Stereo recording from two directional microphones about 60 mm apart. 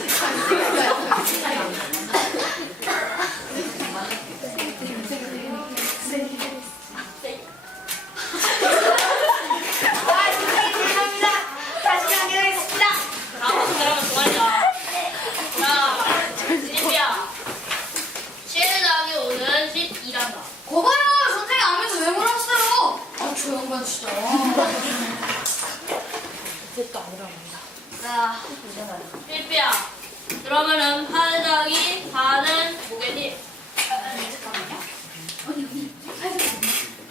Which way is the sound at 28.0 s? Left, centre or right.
Centre.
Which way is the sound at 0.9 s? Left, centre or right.
Centre.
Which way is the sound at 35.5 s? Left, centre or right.
Centre.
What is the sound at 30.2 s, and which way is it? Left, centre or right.
A woman's voice, centre.